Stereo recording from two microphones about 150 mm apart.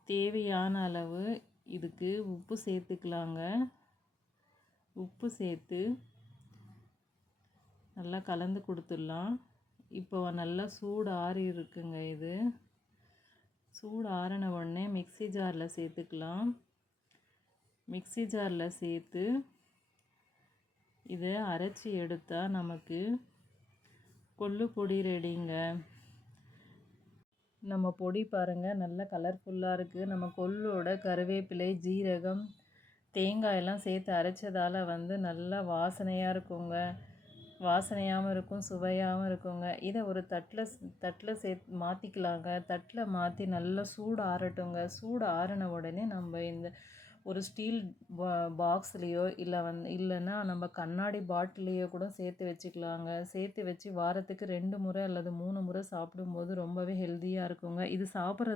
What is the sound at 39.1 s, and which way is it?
A woman's voice, 15° left (ahead or behind).